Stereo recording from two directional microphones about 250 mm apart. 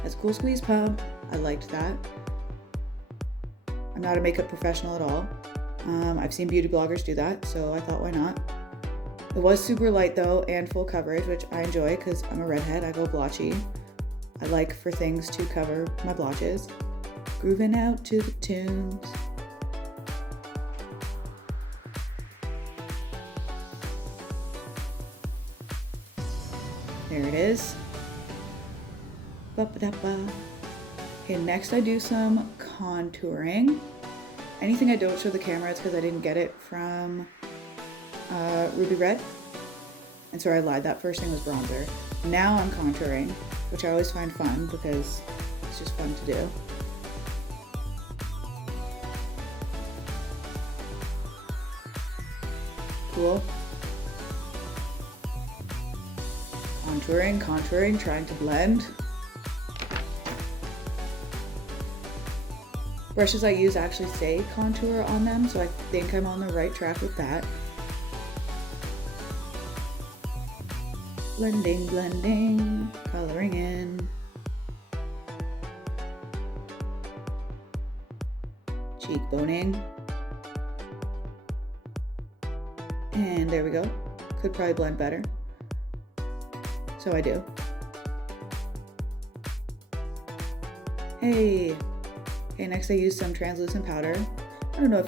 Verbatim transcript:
Has cool squeeze pump. I liked that. I'm not a makeup professional at all. Um, I've seen beauty bloggers do that, so I thought, why not? It was super light though, and full coverage, which I enjoy because I'm a redhead. I go blotchy. I like for things to cover my blotches. Grooving out to the tunes. There it is. Ba-ba-da-ba. Okay, next I do some contouring. Anything I don't show the camera, it's because I didn't get it from uh, Ruby Red. And sorry, I lied, that first thing was bronzer. Now I'm contouring, which I always find fun because it's just fun to do. Cool. Contouring, contouring, trying to blend. Brushes I use actually say contour on them, so I think I'm on the right track with that. Blending, blending, coloring in. Cheekboning. And there we go. Could probably blend better. So I do. Hey. Okay, next I use some translucent powder. I don't know if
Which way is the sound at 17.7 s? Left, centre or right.
Right.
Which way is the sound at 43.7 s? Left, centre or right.
Right.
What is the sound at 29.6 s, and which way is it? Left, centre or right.
A woman's voice, right.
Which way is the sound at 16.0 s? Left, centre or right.
Right.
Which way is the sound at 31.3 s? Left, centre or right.
Right.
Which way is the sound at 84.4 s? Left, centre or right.
Right.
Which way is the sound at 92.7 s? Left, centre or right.
Right.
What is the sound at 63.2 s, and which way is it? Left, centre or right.
Speech, right.